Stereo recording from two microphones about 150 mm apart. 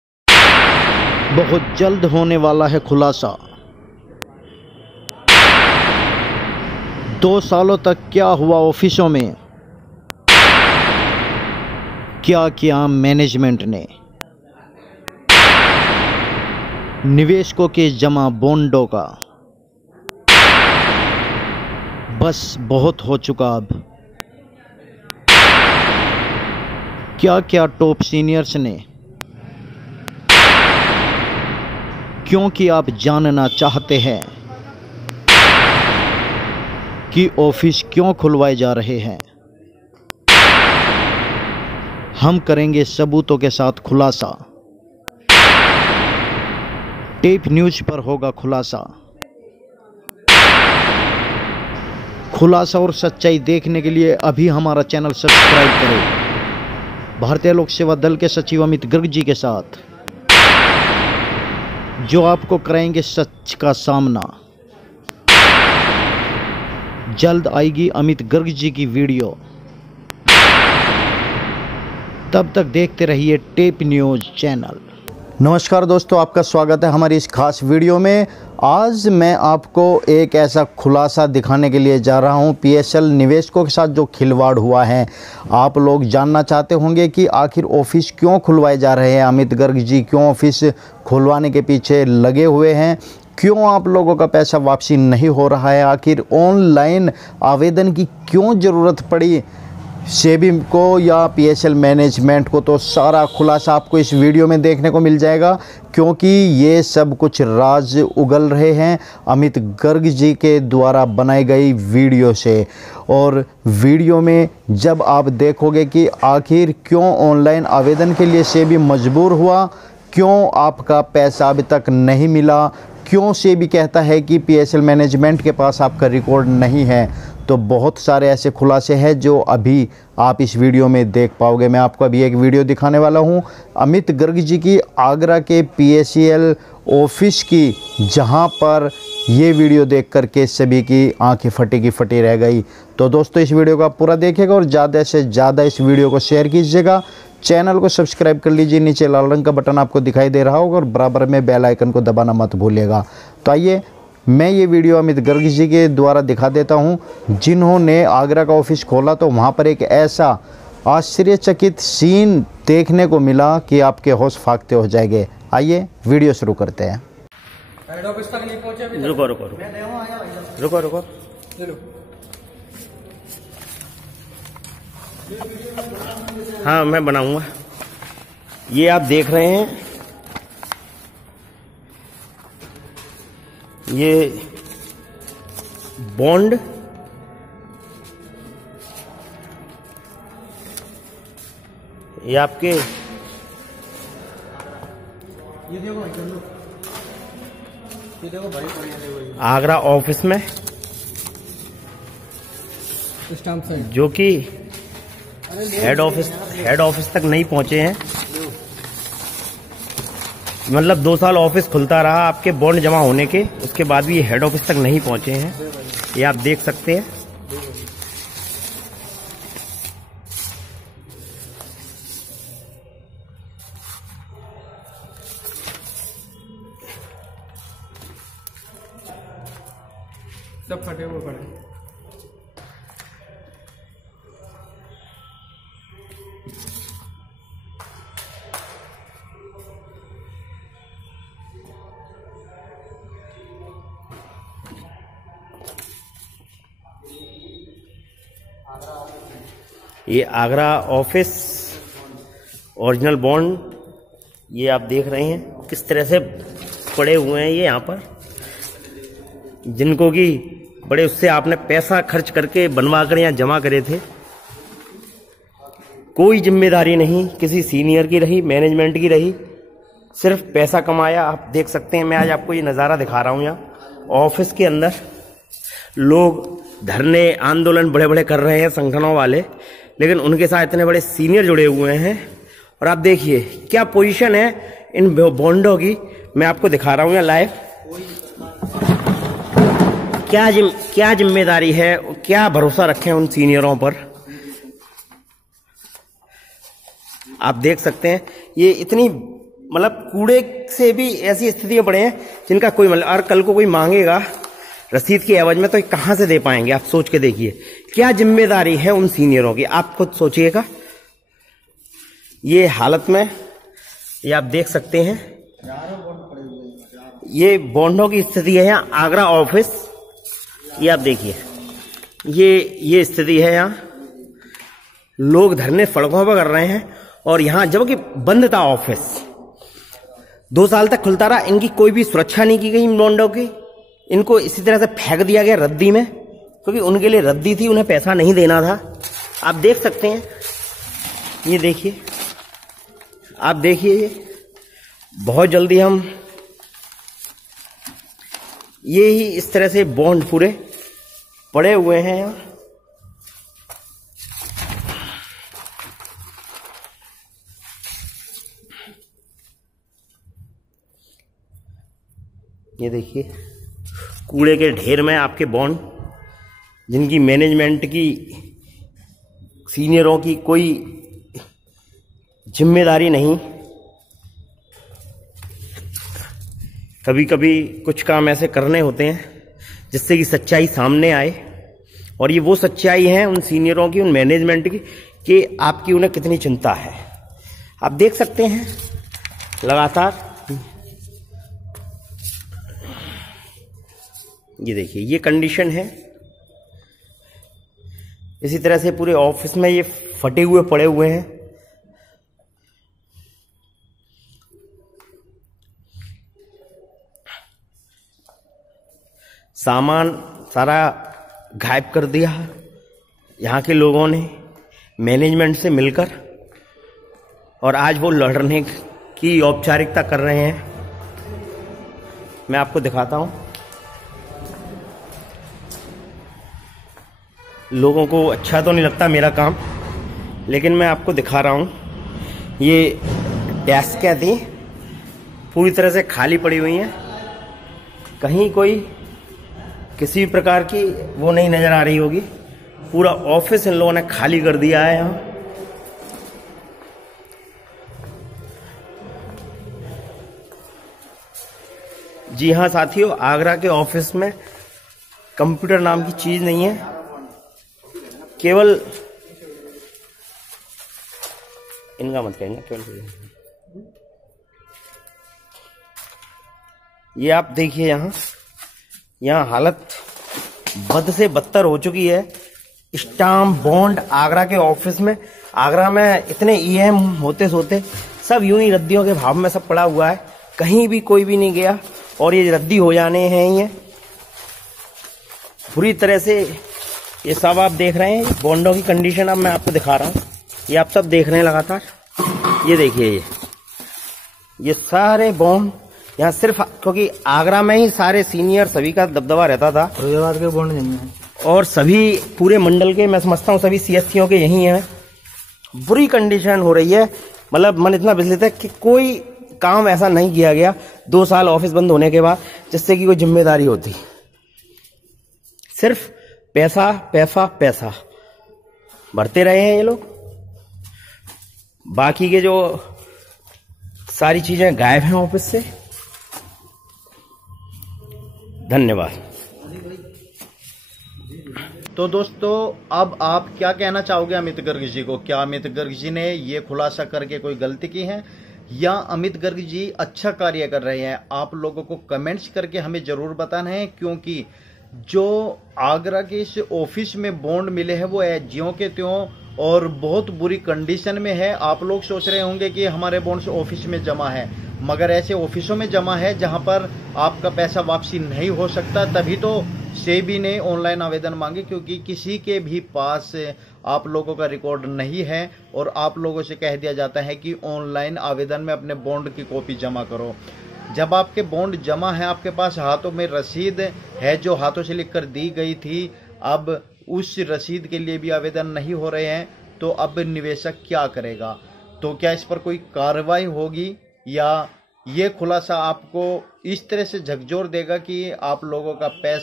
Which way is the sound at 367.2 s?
Centre (ahead or behind).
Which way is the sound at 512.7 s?
20° right (ahead or behind).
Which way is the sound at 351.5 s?
5° right (ahead or behind).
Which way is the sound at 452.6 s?
5° right (ahead or behind).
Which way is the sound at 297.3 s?
Centre (ahead or behind).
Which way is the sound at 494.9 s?
Centre (ahead or behind).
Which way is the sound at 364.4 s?
5° left (ahead or behind).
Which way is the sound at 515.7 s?
Centre (ahead or behind).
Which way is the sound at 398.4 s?
Centre (ahead or behind).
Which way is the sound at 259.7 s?
5° right (ahead or behind).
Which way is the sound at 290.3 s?
Centre (ahead or behind).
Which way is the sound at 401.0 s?
20° right (ahead or behind).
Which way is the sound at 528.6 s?
Centre (ahead or behind).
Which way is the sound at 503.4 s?
Centre (ahead or behind).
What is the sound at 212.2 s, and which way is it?
Speech, centre (ahead or behind).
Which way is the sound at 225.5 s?
50° right (ahead or behind).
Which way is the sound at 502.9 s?
30° left (ahead or behind).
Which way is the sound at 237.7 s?
20° right (ahead or behind).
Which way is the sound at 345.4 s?
10° right (ahead or behind).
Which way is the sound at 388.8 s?
50° right (ahead or behind).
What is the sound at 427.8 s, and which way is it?
A man's voice, 5° left (ahead or behind).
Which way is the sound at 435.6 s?
20° right (ahead or behind).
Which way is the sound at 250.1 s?
5° left (ahead or behind).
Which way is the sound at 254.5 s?
5° right (ahead or behind).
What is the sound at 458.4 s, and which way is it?
A man's voice, centre (ahead or behind).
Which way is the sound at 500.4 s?
5° left (ahead or behind).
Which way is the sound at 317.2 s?
10° right (ahead or behind).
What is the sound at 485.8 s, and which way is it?
Speech, centre (ahead or behind).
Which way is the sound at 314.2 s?
Centre (ahead or behind).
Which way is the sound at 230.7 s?
10° right (ahead or behind).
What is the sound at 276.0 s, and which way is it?
A man's voice, 10° right (ahead or behind).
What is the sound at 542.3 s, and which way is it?
A man's voice, 5° right (ahead or behind).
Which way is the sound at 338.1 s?
15° right (ahead or behind).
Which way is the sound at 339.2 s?
Centre (ahead or behind).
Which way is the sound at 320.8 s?
Centre (ahead or behind).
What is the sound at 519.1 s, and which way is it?
A man's voice, 5° right (ahead or behind).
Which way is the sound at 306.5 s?
5° right (ahead or behind).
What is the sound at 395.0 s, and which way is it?
A man's voice, centre (ahead or behind).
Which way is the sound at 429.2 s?
25° right (ahead or behind).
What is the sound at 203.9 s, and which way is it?
A man's voice, 5° right (ahead or behind).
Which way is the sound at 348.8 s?
Centre (ahead or behind).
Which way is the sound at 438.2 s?
10° right (ahead or behind).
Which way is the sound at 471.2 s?
Centre (ahead or behind).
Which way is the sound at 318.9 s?
5° right (ahead or behind).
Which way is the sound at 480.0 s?
Centre (ahead or behind).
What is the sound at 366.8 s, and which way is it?
Speech, 15° right (ahead or behind).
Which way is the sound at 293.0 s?
20° right (ahead or behind).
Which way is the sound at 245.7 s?
45° right (ahead or behind).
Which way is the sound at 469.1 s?
10° left (ahead or behind).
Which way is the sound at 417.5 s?
5° right (ahead or behind).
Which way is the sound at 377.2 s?
Centre (ahead or behind).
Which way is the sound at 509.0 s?
20° right (ahead or behind).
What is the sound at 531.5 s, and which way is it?
Speech, 10° right (ahead or behind).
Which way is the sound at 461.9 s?
Centre (ahead or behind).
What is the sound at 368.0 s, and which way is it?
Speech, 15° right (ahead or behind).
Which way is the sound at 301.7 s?
10° right (ahead or behind).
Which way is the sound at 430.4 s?
5° right (ahead or behind).